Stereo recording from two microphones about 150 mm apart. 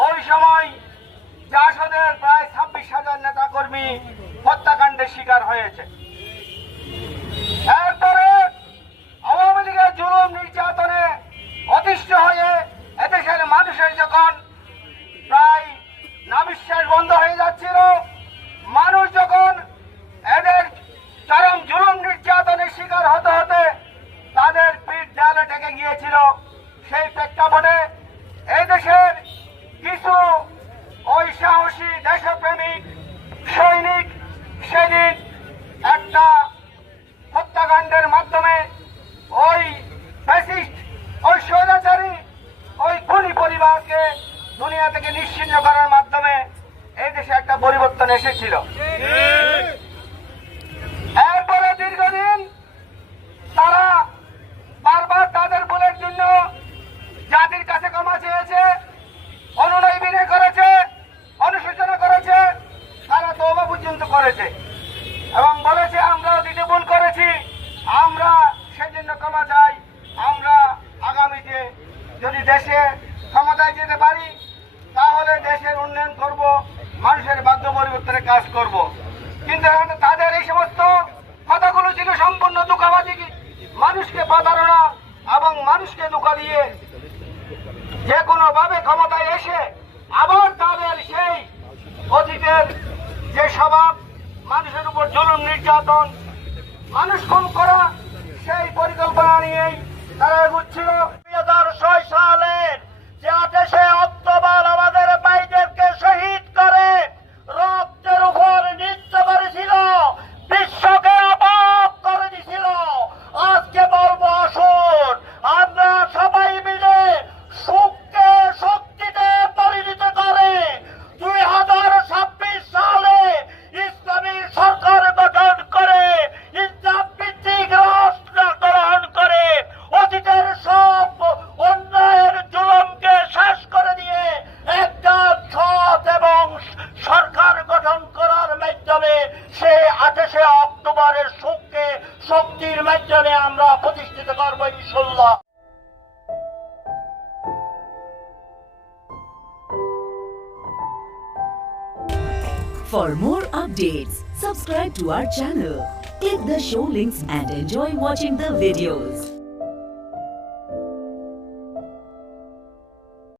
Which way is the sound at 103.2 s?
15° right (ahead or behind).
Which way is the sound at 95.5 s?
Centre (ahead or behind).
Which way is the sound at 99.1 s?
10° right (ahead or behind).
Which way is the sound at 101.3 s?
15° right (ahead or behind).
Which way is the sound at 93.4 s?
5° right (ahead or behind).